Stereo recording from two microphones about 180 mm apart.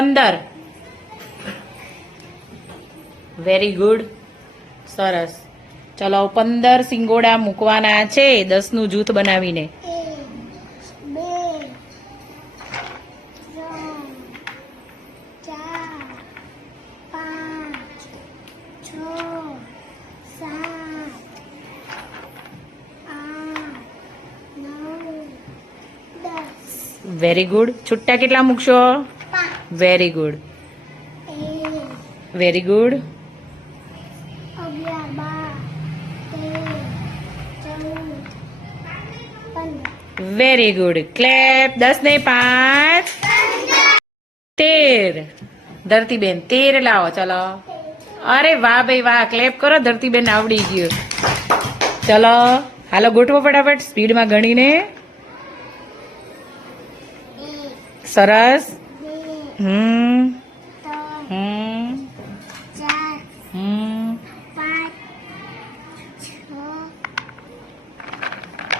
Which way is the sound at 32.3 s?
Centre (ahead or behind).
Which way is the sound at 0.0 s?
Centre (ahead or behind).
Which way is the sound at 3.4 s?
Centre (ahead or behind).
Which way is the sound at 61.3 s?
Centre (ahead or behind).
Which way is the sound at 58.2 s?
10° right (ahead or behind).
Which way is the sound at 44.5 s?
5° right (ahead or behind).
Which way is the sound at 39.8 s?
Centre (ahead or behind).